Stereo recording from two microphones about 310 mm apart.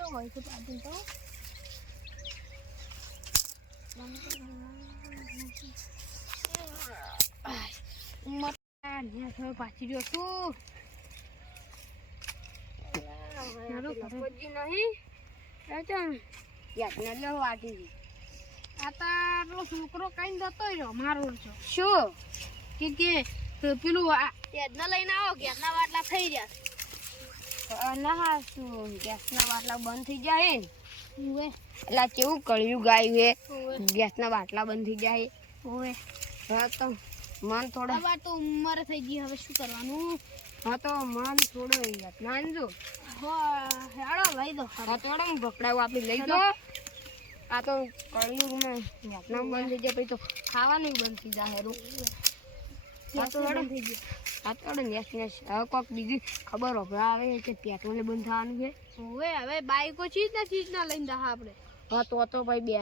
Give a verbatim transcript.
Mau ikut aja tuh. Makan ya saya pasti dia tuh. Naruh pergi nahi. Aja. Ya nalar wadi. Ata lo sukro kain dato iro marul cho. Sure. Ke ke pilu a. Ya nalai na ho gya na watla થઈ રહ્યા. ના શું ગેસના બાટલા બંધ થઈ જાય ઓવે એટલે કેવું કળિયું ગાયું હે ગેસના બાટલા બંધ થઈ જાય ઓવે હા તો મન થોડો હવે તો ઉંમર થઈ ગઈ હવે શું કરવાનું હા તો મન થોડો નાનજો હો હેડો લઈ દો હા તો હેડો ભકડાવ આપી લઈ દો આ તો કળિયુંમાં ગેસના બંધ થઈ જાય પછી તો ખાવાનું બંધ થઈ જાય રો હા તો હેડો થઈ ગયું આટલો નેસ નેસ હવે કોક બીજી ખબર આવે કે પેટ્રોલ બંધ થવાનું છે હવે હવે બાઈકો ચીજ ના ચીજ ના લઈને જા આપણે હા તો તો ભાઈ બે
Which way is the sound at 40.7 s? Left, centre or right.
Centre.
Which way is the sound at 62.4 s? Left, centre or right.
Centre.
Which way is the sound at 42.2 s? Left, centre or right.
Centre.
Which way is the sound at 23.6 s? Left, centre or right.
Centre.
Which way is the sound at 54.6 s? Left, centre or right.
Centre.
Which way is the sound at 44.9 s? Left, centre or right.
Centre.